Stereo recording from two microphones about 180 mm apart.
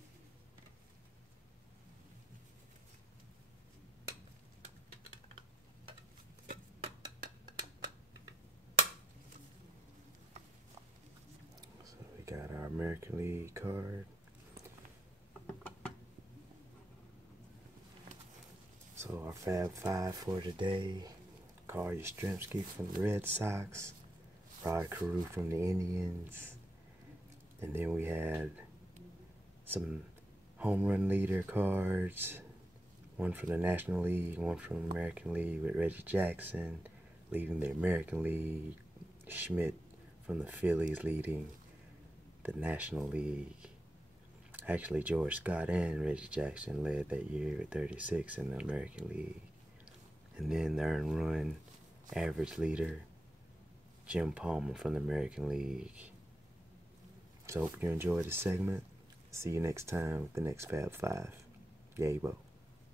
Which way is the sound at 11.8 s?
15° right (ahead or behind).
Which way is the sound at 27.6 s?
10° right (ahead or behind).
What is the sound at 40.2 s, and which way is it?
Speech, 10° right (ahead or behind).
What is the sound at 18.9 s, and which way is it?
Speech, 15° right (ahead or behind).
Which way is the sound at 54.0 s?
5° right (ahead or behind).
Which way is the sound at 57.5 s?
10° right (ahead or behind).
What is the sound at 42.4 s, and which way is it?
Speech, 10° right (ahead or behind).